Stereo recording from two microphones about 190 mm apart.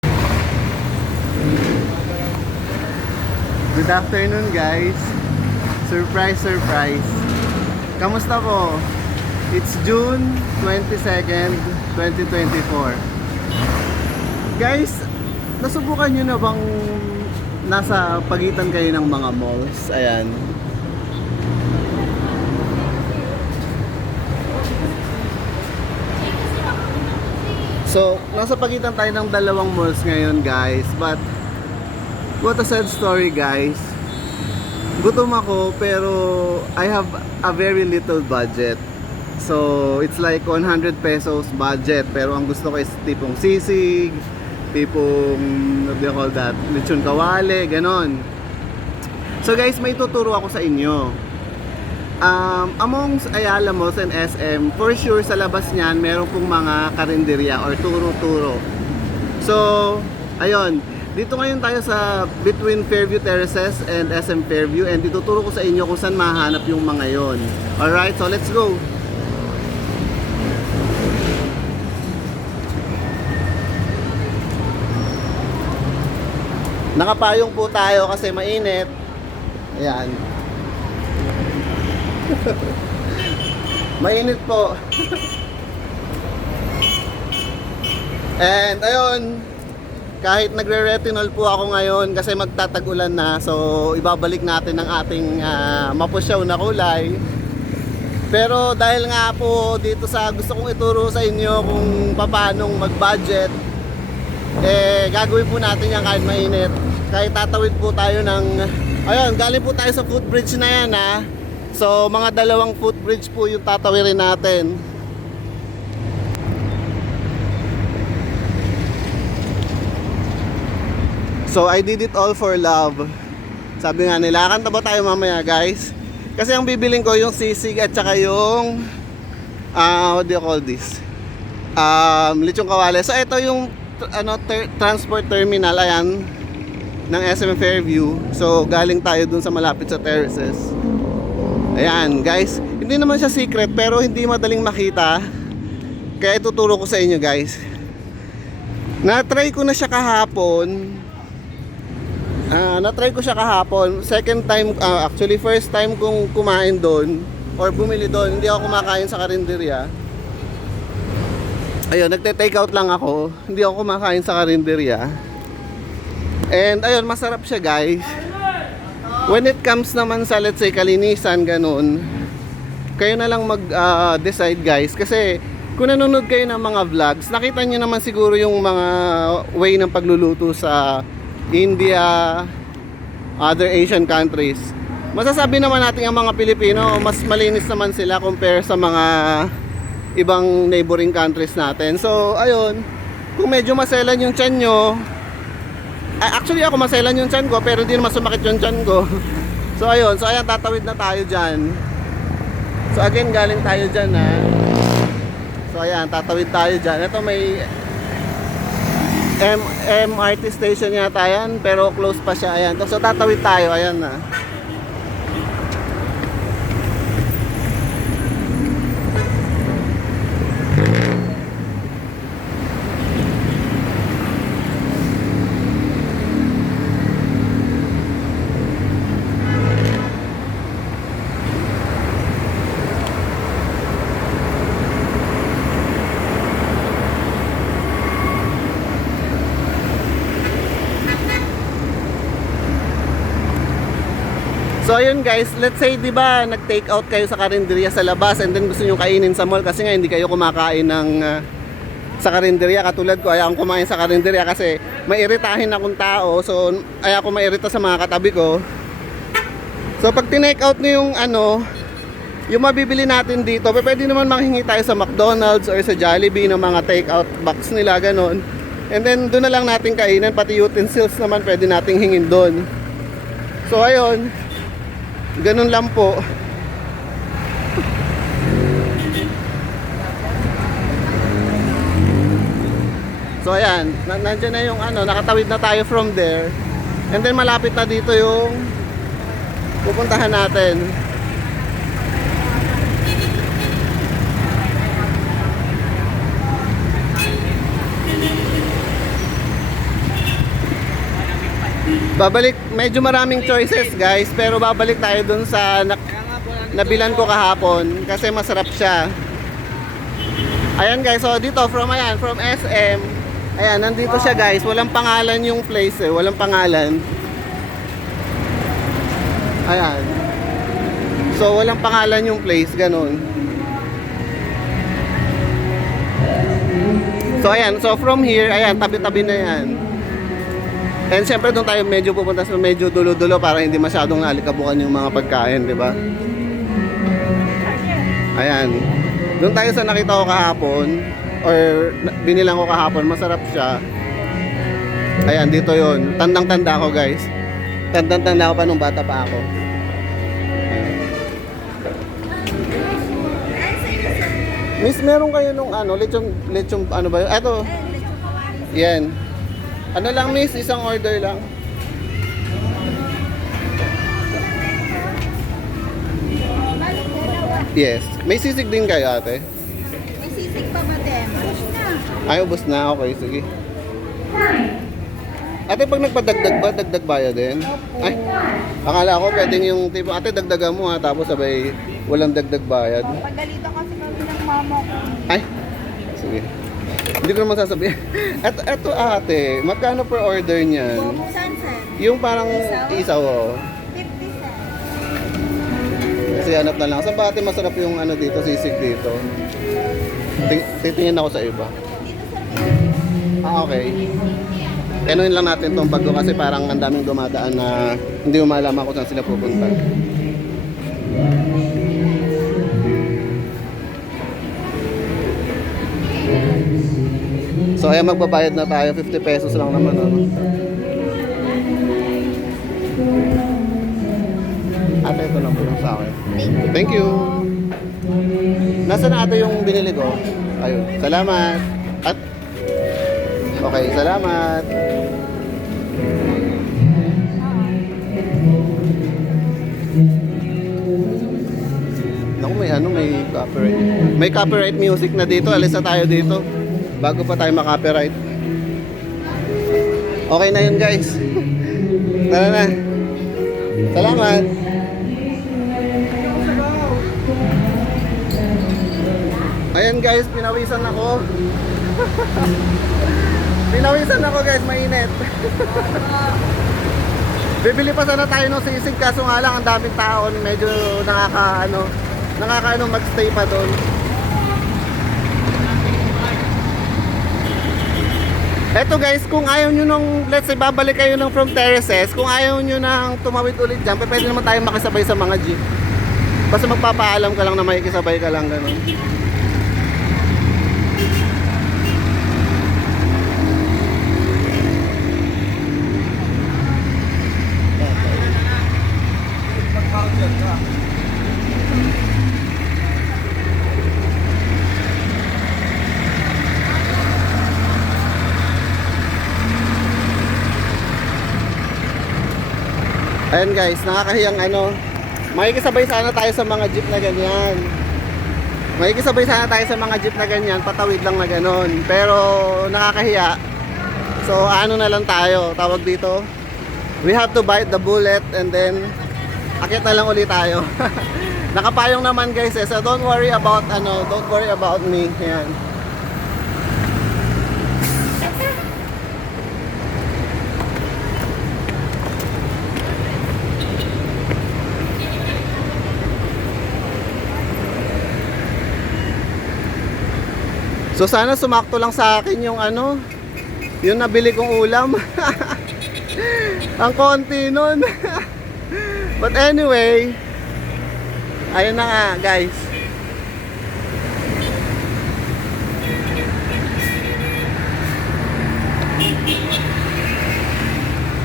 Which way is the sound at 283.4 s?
5° right (ahead or behind).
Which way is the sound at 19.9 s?
55° right (ahead or behind).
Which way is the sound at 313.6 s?
15° right (ahead or behind).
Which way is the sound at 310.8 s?
10° right (ahead or behind).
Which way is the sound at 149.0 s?
5° right (ahead or behind).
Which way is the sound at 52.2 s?
5° right (ahead or behind).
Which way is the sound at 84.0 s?
10° right (ahead or behind).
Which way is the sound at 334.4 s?
20° right (ahead or behind).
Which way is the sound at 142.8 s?
5° left (ahead or behind).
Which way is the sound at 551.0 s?
Centre (ahead or behind).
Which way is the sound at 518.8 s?
20° right (ahead or behind).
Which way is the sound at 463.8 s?
10° right (ahead or behind).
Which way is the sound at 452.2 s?
Centre (ahead or behind).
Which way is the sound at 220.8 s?
40° right (ahead or behind).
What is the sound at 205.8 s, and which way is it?
Speech, 10° right (ahead or behind).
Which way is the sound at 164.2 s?
5° right (ahead or behind).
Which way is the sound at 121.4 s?
10° left (ahead or behind).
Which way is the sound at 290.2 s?
5° right (ahead or behind).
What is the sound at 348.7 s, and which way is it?
Music, 25° right (ahead or behind).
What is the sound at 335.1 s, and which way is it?
Speech, 10° left (ahead or behind).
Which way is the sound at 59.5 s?
Centre (ahead or behind).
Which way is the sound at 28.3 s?
30° right (ahead or behind).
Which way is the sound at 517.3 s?
15° right (ahead or behind).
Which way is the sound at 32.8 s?
10° right (ahead or behind).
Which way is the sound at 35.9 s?
10° right (ahead or behind).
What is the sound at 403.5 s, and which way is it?
Speech, 5° right (ahead or behind).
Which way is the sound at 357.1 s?
5° right (ahead or behind).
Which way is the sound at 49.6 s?
10° right (ahead or behind).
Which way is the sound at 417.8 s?
10° right (ahead or behind).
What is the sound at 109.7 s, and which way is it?
Speech, 60° left (ahead or behind).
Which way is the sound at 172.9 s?
Centre (ahead or behind).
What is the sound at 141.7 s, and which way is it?
Speech, 5° left (ahead or behind).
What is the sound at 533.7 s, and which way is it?
Speech, 25° right (ahead or behind).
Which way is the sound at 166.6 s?
5° right (ahead or behind).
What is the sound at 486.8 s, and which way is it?
Speech, 5° left (ahead or behind).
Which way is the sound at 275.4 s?
Centre (ahead or behind).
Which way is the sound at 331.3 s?
5° left (ahead or behind).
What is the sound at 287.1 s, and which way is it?
Speech, 5° right (ahead or behind).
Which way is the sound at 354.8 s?
15° left (ahead or behind).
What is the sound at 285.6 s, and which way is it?
Speech, centre (ahead or behind).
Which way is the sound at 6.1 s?
10° right (ahead or behind).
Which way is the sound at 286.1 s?
20° right (ahead or behind).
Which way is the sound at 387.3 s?
5° left (ahead or behind).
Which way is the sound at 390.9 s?
65° right (ahead or behind).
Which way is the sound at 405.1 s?
5° right (ahead or behind).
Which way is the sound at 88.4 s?
Centre (ahead or behind).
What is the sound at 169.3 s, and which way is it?
Speech, 5° right (ahead or behind).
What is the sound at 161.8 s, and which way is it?
Speech, 50° left (ahead or behind).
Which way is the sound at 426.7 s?
5° right (ahead or behind).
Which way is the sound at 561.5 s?
5° right (ahead or behind).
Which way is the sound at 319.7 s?
20° right (ahead or behind).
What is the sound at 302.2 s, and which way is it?
Speech, 5° right (ahead or behind).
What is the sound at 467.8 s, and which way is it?
Speech, 10° right (ahead or behind).